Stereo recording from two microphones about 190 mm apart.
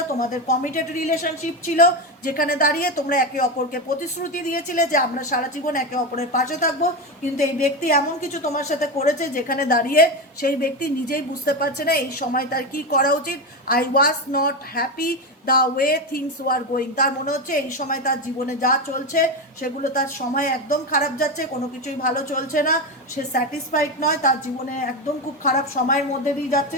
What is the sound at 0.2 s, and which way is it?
A woman's voice, 45° left (ahead or behind).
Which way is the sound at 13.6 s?
50° left (ahead or behind).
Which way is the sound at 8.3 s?
45° left (ahead or behind).